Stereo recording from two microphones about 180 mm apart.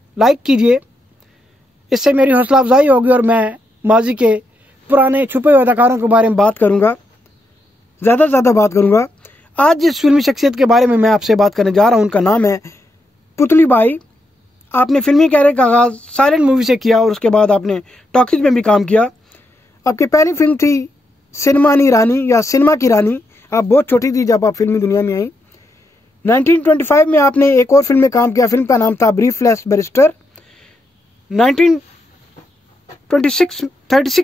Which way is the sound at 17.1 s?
5° left (ahead or behind).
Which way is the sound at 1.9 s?
5° right (ahead or behind).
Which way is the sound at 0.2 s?
Centre (ahead or behind).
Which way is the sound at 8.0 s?
10° left (ahead or behind).